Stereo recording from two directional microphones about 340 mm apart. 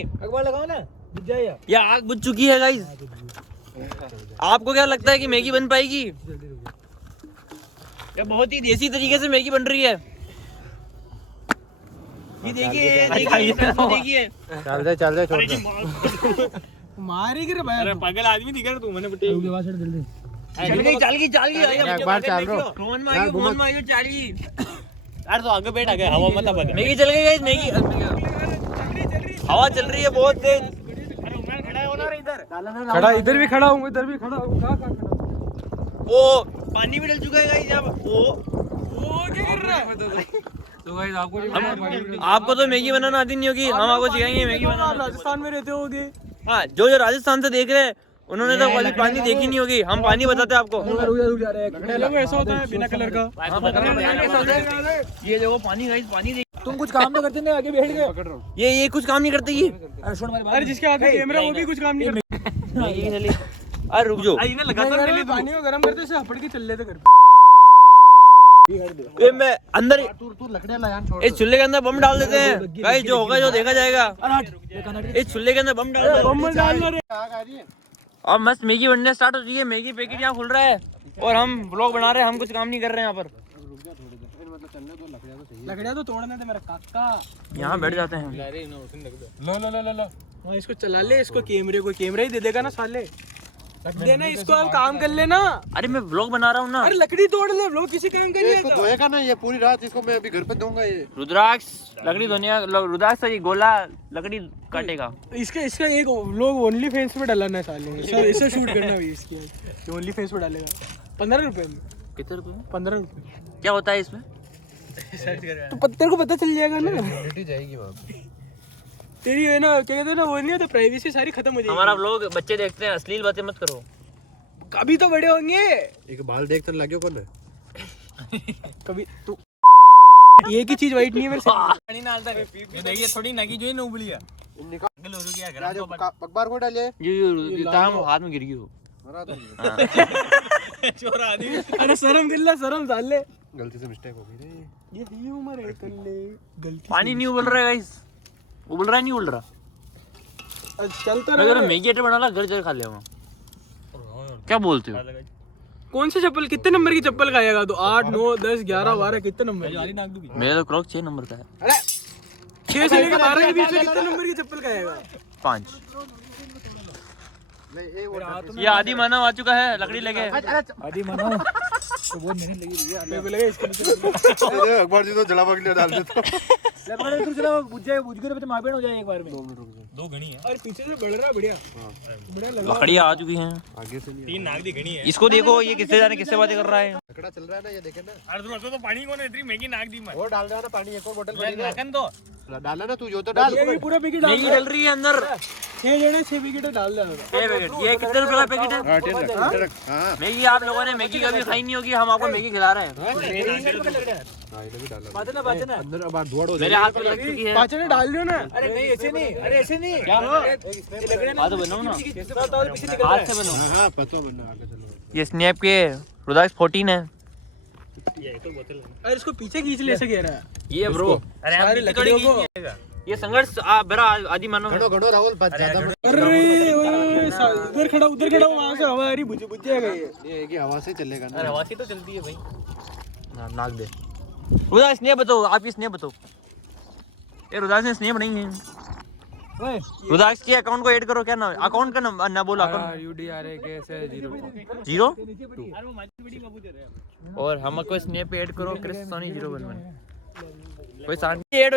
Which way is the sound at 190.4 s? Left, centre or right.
Centre.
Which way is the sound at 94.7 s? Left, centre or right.
Centre.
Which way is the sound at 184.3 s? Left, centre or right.
Right.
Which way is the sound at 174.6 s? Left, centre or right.
Centre.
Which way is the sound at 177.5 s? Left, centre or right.
Centre.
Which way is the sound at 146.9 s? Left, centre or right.
Centre.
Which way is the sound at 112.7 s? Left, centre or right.
Centre.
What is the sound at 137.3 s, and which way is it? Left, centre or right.
A man's voice, left.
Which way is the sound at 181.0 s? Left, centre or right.
Right.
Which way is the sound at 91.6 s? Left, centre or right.
Centre.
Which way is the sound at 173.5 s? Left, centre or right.
Centre.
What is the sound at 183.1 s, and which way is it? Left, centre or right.
A man's voice, centre.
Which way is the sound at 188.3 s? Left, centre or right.
Centre.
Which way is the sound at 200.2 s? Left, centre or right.
Centre.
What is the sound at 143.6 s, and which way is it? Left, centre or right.
A man's voice, left.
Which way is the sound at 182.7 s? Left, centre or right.
Centre.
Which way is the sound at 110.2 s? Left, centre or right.
Centre.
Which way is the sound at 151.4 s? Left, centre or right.
Centre.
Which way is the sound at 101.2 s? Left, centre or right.
Centre.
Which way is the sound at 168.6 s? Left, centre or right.
Centre.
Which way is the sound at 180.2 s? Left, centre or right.
Centre.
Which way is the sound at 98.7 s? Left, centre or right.
Left.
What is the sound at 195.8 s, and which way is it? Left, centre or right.
Speech, centre.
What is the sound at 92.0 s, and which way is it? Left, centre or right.
Speech, centre.